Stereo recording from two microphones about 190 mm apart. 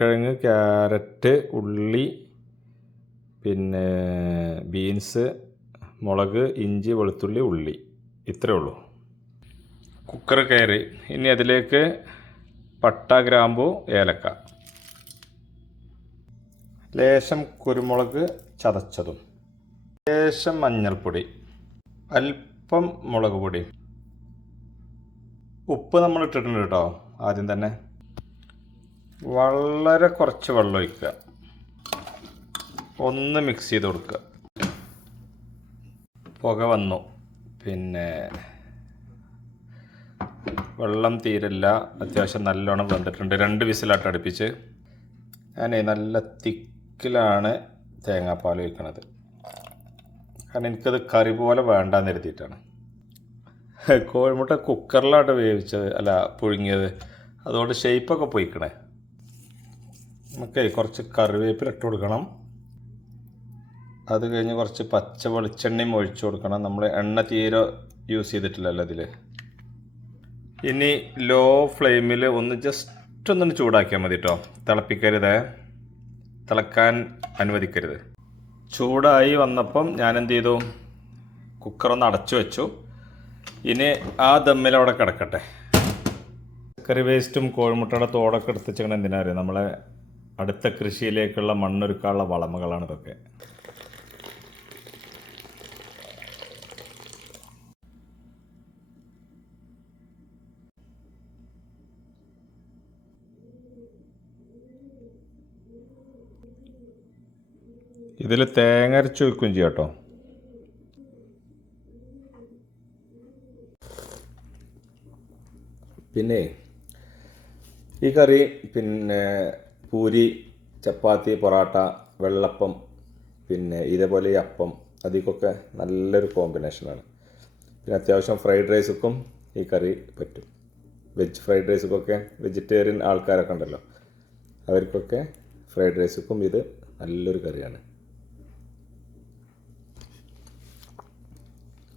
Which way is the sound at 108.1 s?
Centre (ahead or behind).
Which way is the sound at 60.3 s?
5° right (ahead or behind).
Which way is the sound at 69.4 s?
35° right (ahead or behind).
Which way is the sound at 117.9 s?
15° right (ahead or behind).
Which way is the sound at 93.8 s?
25° right (ahead or behind).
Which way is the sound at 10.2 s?
5° right (ahead or behind).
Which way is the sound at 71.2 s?
5° right (ahead or behind).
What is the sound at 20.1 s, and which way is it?
Speech, 5° right (ahead or behind).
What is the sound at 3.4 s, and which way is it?
Speech, centre (ahead or behind).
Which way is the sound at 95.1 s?
25° right (ahead or behind).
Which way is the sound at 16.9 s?
10° right (ahead or behind).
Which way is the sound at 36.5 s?
Centre (ahead or behind).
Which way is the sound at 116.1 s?
15° right (ahead or behind).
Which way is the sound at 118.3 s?
15° right (ahead or behind).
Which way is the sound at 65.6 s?
5° right (ahead or behind).